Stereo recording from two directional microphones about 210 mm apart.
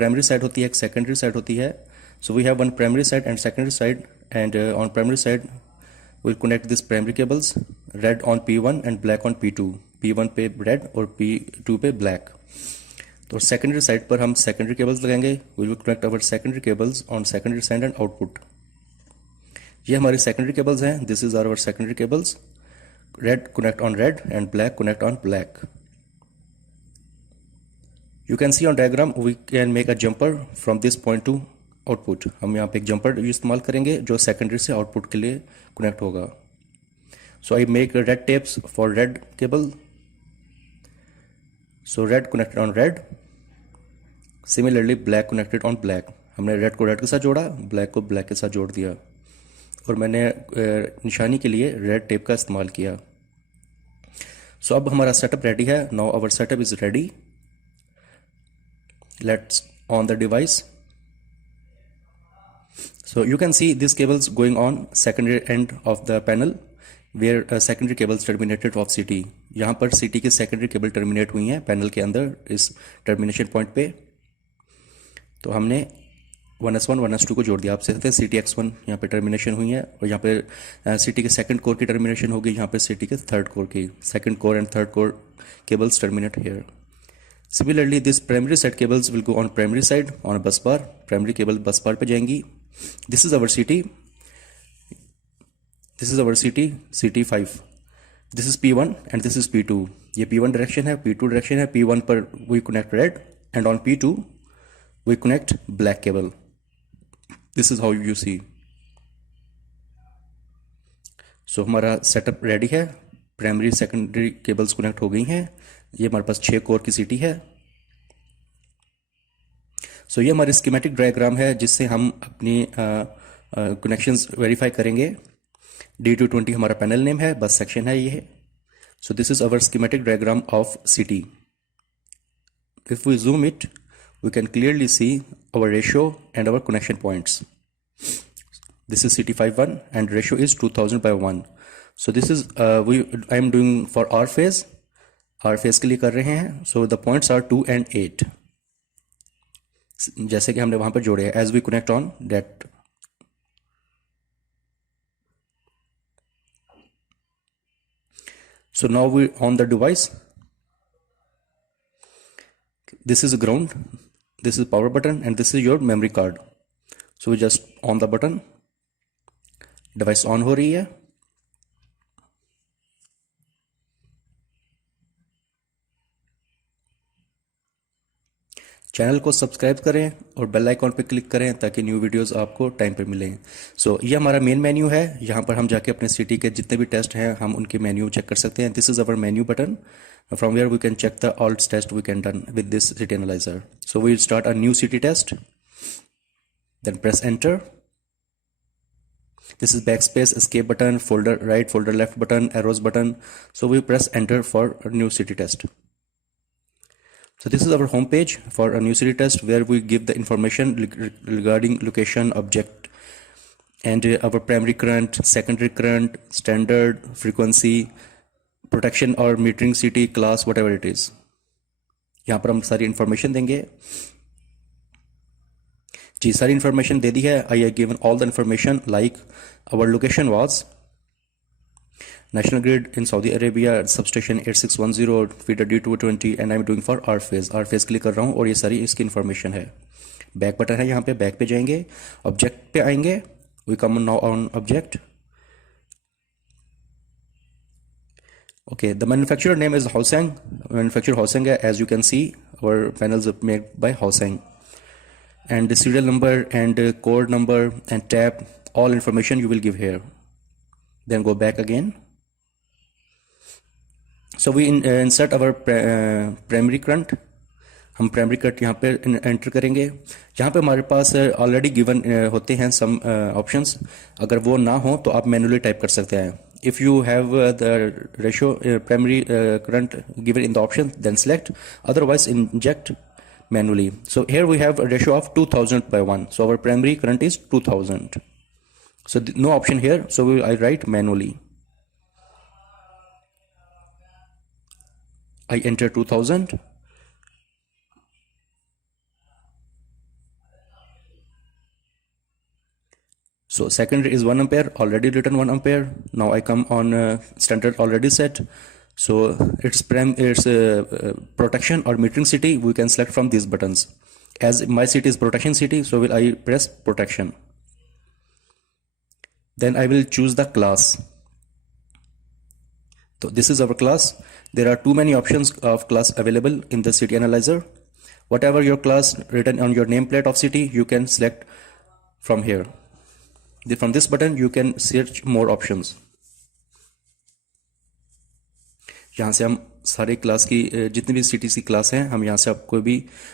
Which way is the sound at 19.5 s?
45° right (ahead or behind).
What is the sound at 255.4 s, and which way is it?
Speech, 45° right (ahead or behind).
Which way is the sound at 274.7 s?
45° right (ahead or behind).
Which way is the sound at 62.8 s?
45° right (ahead or behind).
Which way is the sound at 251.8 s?
45° right (ahead or behind).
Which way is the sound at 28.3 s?
45° right (ahead or behind).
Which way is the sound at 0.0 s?
40° right (ahead or behind).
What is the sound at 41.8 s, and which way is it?
Speech, 45° right (ahead or behind).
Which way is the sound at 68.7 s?
40° right (ahead or behind).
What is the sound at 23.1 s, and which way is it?
Speech, 45° right (ahead or behind).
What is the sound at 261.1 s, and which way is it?
Speech, 45° right (ahead or behind).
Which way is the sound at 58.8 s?
40° right (ahead or behind).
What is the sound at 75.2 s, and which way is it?
Speech, 45° right (ahead or behind).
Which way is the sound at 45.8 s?
45° right (ahead or behind).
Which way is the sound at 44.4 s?
45° right (ahead or behind).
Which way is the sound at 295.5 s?
45° right (ahead or behind).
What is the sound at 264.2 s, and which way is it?
Speech, 45° right (ahead or behind).